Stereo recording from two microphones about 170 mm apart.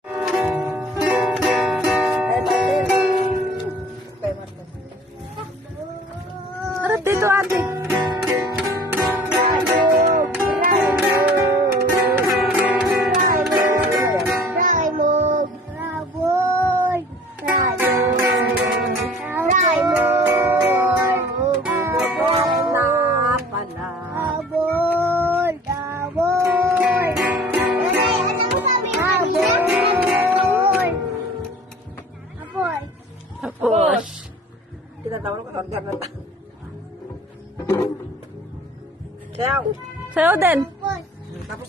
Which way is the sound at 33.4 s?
5° right (ahead or behind).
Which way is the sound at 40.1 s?
10° right (ahead or behind).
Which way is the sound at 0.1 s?
10° right (ahead or behind).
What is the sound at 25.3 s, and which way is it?
Child singing, 15° right (ahead or behind).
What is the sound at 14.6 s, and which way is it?
Music, 50° right (ahead or behind).